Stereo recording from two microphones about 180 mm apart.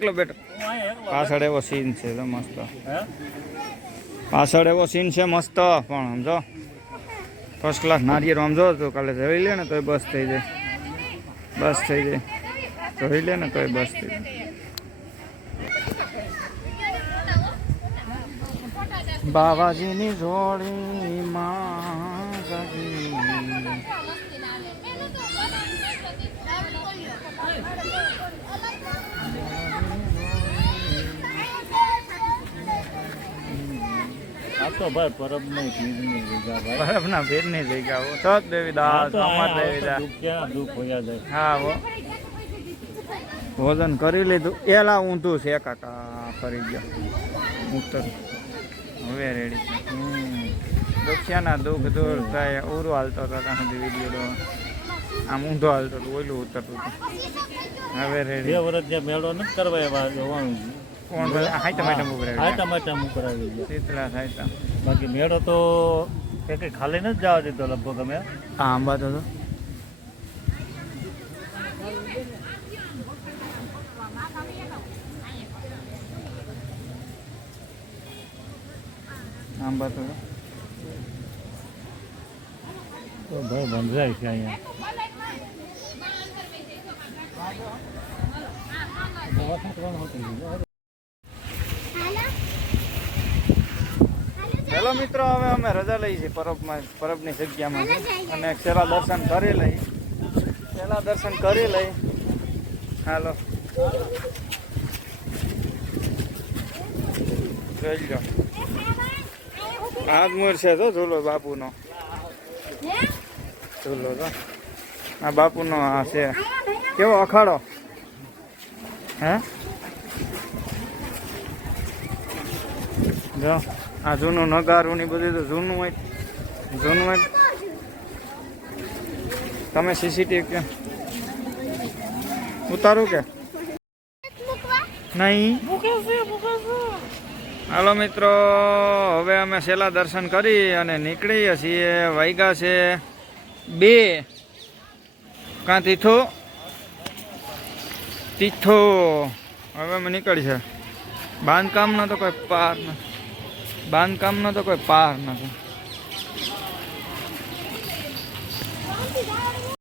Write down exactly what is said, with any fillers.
એકલો બેટો પાછળ એવો સીન છે મસ્ત પાછળ એવો સીન છે મસ્ત પણ સમજો ફર્સ્ટ ક્લાસ નારિયેળ સમજો તો કાલે જોઈ લે ને તોય બસ થઈ જાય બસ થઈ જાય જોઈ લે ને તોય બસ થઈ જાય બાવાજીની જોડી માતાજી તો ભાઈ પરબ નહીં પીરની જગ્યા ભાઈ પરબ ના પીરની જગ્યા હો સત દેવી દાસ અમાર દેવી દાસ ક્યાં દુખ હોયા જાય હા હો ભોજન કરી લીધું એલા ઊંધું છે કાકા ફરી ગયો ઉત્તર હવે રેડી છે હમ દુખ્યાના દુઃખ દૂર થાય ઓરું હાલતો હતો ત્યાં સુધી વિડીયો આમ ઊંધો હાલતો હતો ઓયલું ઉતરતું હતું હવે રેડી બે વર્ષ જ્યાં મેળો નથી કરવા એવા જોવાનું કોણ હાઈટા માઈટા મુકરાવી હાઈટા માઈટા મુકરાવી ગયા શીતળા હાઈટા બાકી મેળો તો કે કઈ ખાલી નથી જવા દીધો લગભગ અમે હા આંબા તો આંબા તો ભાઈ બંધાય છે અહીંયા હેલો મિત્રો હવે અમે રજા લઈ છીએ પરબમાં પરબની જગ્યામાં અને છેલ્લા દર્શન કરી લઈ છેલ્લા દર્શન કરી લઈ હાલો જોઈ લો હાથમોર છે તો ઝૂલો બાપુનો ઝૂલો તો આ બાપુનો આ છે કેવો અખાડો હે જો આ જૂનું નગારું ની બધું તો જૂનું હોય જૂનું હોય તમે સીસીટીવી કે ઉતારું કે નહીં હાલો મિત્રો હવે અમે છેલ્લા દર્શન કરી અને નીકળીએ છીએ વાગ્યા છે બે કાં તીથો તીથો હવે અમે નીકળી છે બાંધકામનો તો કોઈ પાર નથી બાંધકામનો તો કોઈ પાર નથી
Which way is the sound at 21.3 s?
5° right (ahead or behind).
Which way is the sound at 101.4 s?
Centre (ahead or behind).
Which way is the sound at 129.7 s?
15° left (ahead or behind).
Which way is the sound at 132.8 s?
5° left (ahead or behind).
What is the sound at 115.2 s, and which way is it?
Speech, 20° left (ahead or behind).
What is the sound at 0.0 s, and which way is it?
Speech, centre (ahead or behind).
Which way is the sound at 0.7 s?
25° left (ahead or behind).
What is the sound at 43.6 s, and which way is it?
Speech, 30° left (ahead or behind).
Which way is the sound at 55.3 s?
Centre (ahead or behind).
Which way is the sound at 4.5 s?
55° left (ahead or behind).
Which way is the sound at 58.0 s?
5° right (ahead or behind).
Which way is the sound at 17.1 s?
70° left (ahead or behind).